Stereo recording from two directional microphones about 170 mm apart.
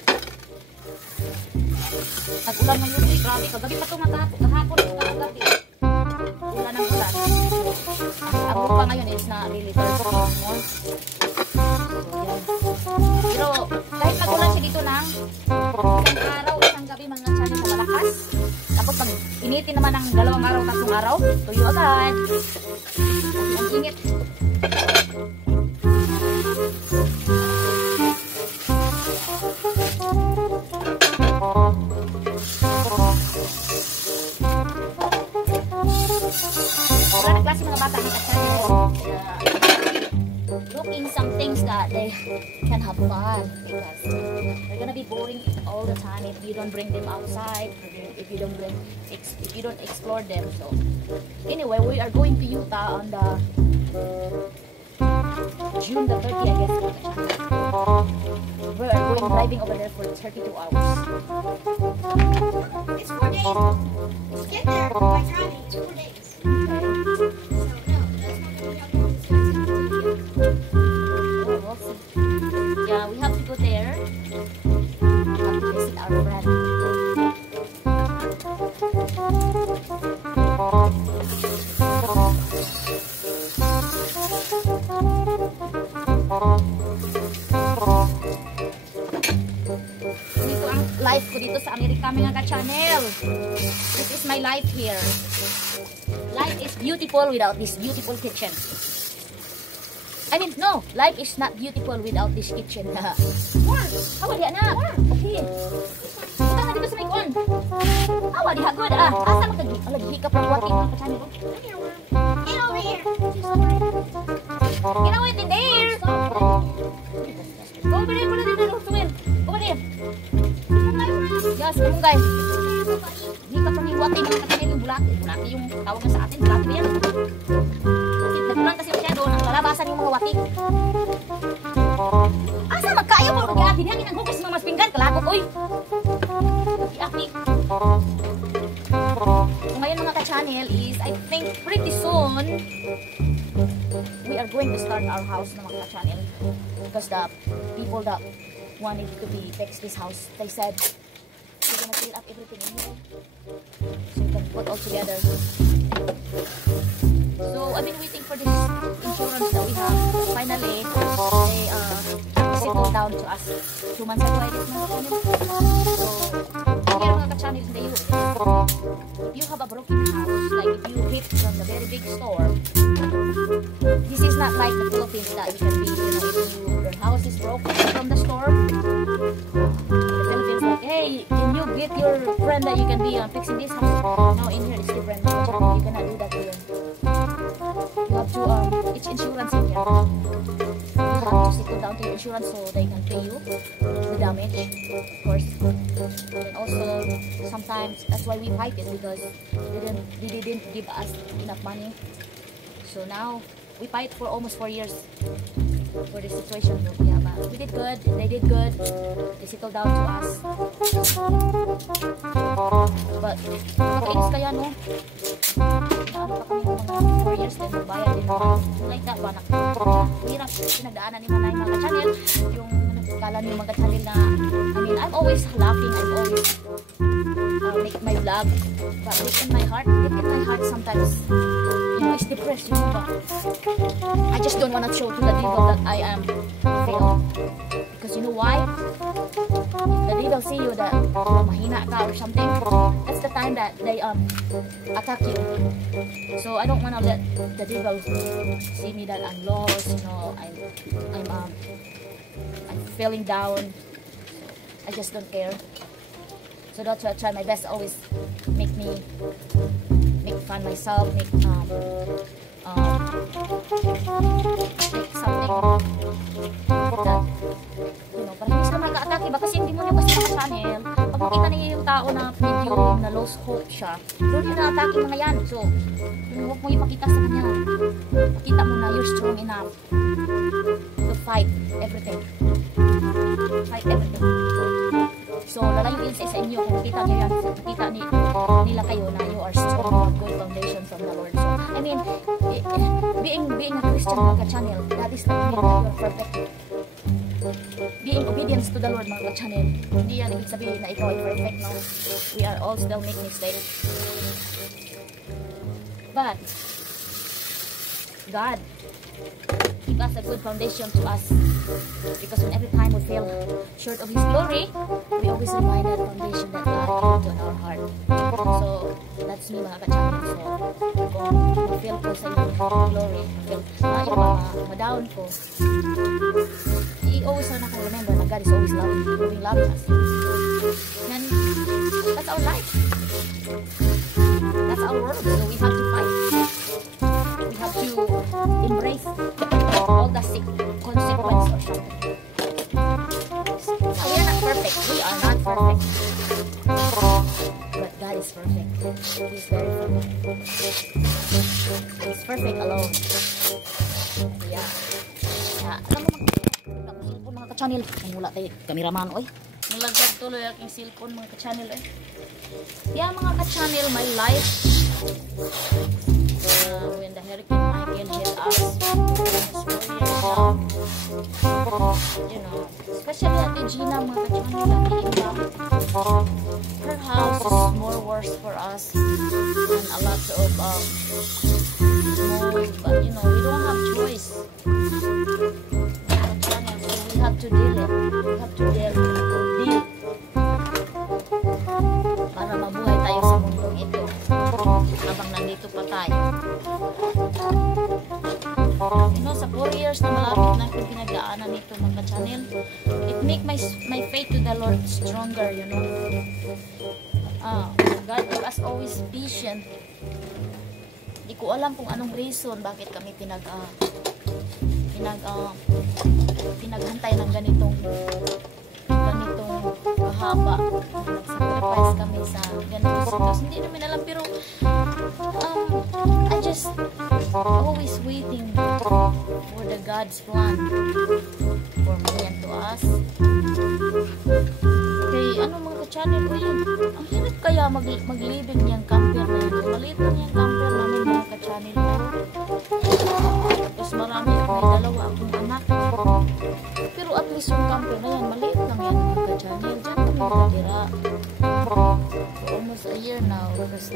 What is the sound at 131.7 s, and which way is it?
Music, centre (ahead or behind).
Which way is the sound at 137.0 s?
Centre (ahead or behind).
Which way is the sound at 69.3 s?
5° right (ahead or behind).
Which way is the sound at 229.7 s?
5° right (ahead or behind).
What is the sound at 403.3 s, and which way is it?
Music, centre (ahead or behind).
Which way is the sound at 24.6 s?
Centre (ahead or behind).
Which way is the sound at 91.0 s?
15° right (ahead or behind).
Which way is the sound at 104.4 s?
15° right (ahead or behind).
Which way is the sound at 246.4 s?
5° right (ahead or behind).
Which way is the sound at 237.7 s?
5° right (ahead or behind).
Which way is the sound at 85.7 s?
Centre (ahead or behind).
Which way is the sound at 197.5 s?
10° right (ahead or behind).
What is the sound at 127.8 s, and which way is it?
Music, centre (ahead or behind).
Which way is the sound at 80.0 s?
Centre (ahead or behind).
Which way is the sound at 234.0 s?
Centre (ahead or behind).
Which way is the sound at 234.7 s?
10° right (ahead or behind).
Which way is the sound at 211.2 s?
Centre (ahead or behind).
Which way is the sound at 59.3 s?
10° right (ahead or behind).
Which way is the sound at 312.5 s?
10° right (ahead or behind).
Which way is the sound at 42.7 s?
25° right (ahead or behind).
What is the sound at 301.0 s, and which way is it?
Speech, 5° right (ahead or behind).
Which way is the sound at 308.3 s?
15° right (ahead or behind).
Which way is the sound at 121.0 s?
Centre (ahead or behind).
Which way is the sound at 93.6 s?
20° left (ahead or behind).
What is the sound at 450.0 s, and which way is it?
Music, centre (ahead or behind).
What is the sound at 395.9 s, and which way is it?
Music, centre (ahead or behind).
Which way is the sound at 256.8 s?
10° right (ahead or behind).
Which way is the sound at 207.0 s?
5° left (ahead or behind).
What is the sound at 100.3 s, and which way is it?
A woman's voice, 10° right (ahead or behind).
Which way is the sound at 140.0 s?
15° right (ahead or behind).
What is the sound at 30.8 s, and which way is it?
Music, centre (ahead or behind).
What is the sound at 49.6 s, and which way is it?
Speech, 10° right (ahead or behind).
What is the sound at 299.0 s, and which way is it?
Music, 5° right (ahead or behind).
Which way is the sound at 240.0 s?
15° right (ahead or behind).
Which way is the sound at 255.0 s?
10° right (ahead or behind).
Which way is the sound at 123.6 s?
5° right (ahead or behind).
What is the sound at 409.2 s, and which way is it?
Speech, 10° right (ahead or behind).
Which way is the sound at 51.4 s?
10° right (ahead or behind).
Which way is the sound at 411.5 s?
5° right (ahead or behind).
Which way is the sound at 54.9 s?
Centre (ahead or behind).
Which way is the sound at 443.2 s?
Centre (ahead or behind).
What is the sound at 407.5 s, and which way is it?
Music, centre (ahead or behind).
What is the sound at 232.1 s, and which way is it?
Speech, 10° right (ahead or behind).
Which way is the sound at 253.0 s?
10° right (ahead or behind).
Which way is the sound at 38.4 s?
15° left (ahead or behind).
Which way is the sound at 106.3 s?
Centre (ahead or behind).